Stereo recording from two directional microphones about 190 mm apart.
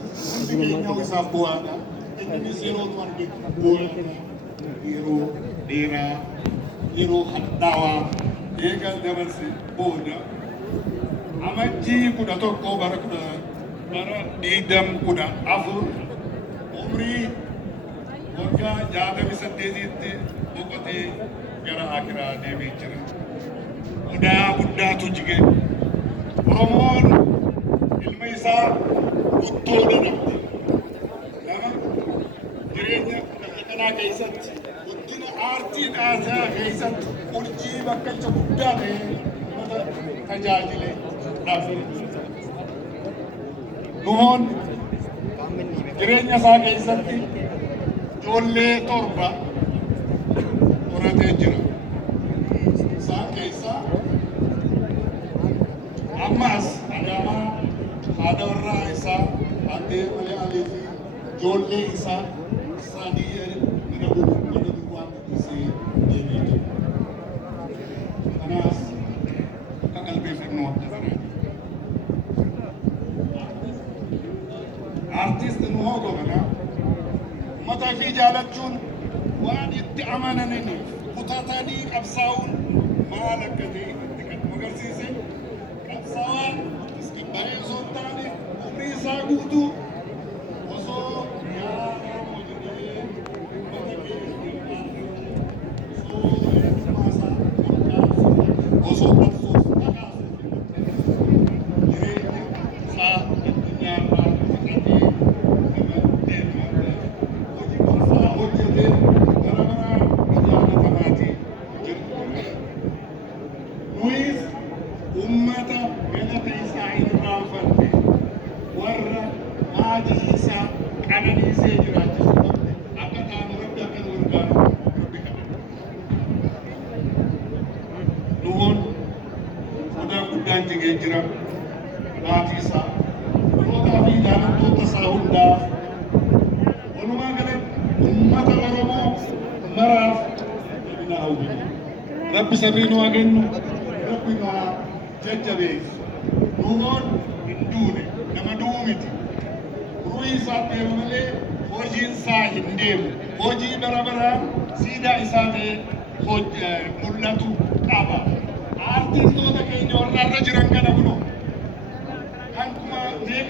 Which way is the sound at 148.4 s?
10° right (ahead or behind).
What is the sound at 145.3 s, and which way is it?
Speech, 15° right (ahead or behind).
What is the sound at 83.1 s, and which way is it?
Speech, 45° left (ahead or behind).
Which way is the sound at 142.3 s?
25° right (ahead or behind).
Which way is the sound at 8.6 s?
10° right (ahead or behind).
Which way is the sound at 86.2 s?
40° left (ahead or behind).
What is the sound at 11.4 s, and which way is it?
A man's voice, 5° right (ahead or behind).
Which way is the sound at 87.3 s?
25° left (ahead or behind).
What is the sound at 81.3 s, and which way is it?
Speech, 25° left (ahead or behind).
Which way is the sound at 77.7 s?
15° right (ahead or behind).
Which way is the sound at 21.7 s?
10° right (ahead or behind).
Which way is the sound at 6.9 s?
25° right (ahead or behind).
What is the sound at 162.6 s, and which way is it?
Vehicle, 10° right (ahead or behind).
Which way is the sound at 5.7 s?
10° right (ahead or behind).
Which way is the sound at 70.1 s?
10° right (ahead or behind).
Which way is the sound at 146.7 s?
10° right (ahead or behind).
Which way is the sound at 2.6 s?
35° right (ahead or behind).